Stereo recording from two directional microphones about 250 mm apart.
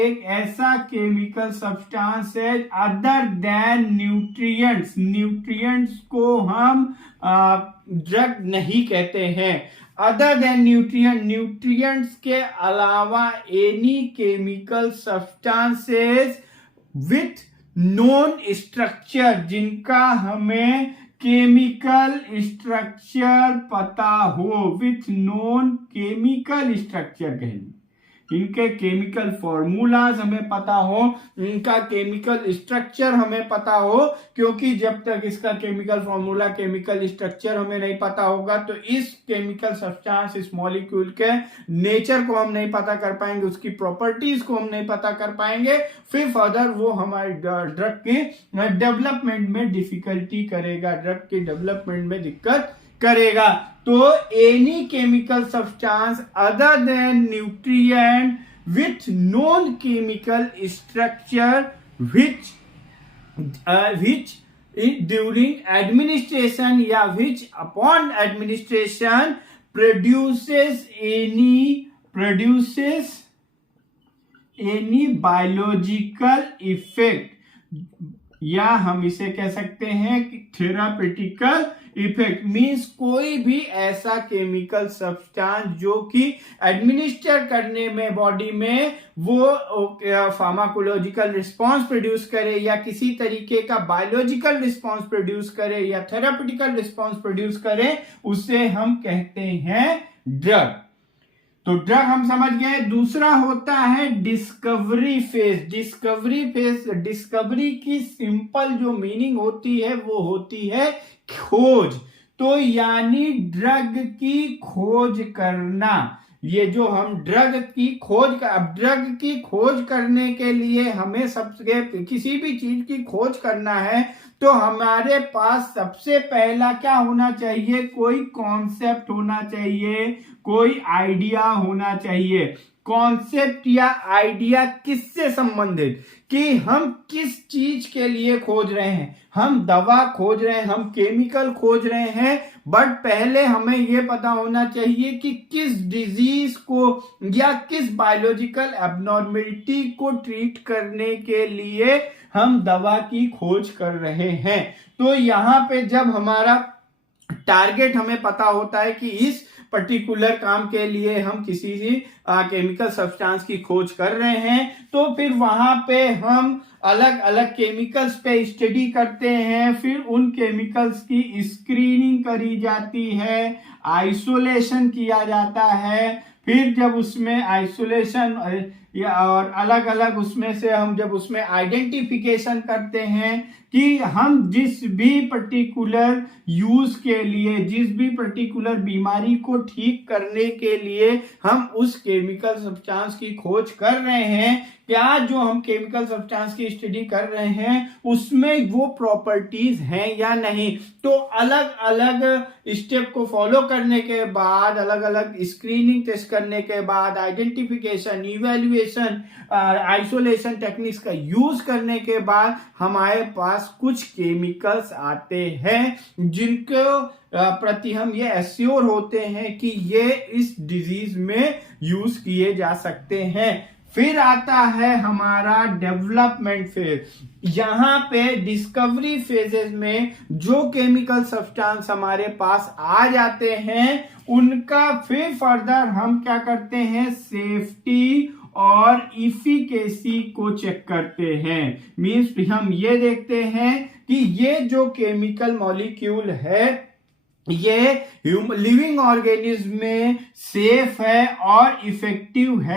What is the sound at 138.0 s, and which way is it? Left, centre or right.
Speech, centre.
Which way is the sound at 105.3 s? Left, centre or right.
Centre.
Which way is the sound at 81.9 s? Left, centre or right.
Centre.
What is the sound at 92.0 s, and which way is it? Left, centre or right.
Speech, centre.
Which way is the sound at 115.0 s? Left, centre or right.
Centre.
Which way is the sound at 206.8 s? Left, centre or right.
Centre.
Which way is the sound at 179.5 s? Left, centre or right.
Centre.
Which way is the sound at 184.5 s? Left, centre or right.
Centre.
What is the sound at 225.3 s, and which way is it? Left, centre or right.
Speech, centre.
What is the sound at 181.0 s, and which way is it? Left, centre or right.
Speech, centre.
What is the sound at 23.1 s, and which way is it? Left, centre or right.
Speech, centre.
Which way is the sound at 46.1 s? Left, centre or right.
Centre.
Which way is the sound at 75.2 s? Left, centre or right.
Centre.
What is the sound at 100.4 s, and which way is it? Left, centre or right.
Speech, centre.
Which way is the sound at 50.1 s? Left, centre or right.
Centre.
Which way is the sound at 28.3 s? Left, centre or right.
Centre.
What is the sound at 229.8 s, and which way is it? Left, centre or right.
Speech, centre.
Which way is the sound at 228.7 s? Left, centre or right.
Centre.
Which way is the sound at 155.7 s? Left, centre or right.
Centre.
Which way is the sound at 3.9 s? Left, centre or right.
Centre.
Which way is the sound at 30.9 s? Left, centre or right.
Centre.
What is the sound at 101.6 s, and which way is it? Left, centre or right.
Speech, centre.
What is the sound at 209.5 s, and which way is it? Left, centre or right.
Speech, centre.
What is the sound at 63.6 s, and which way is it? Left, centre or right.
Speech, centre.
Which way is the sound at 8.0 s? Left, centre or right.
Centre.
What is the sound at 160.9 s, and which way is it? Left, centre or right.
Speech, centre.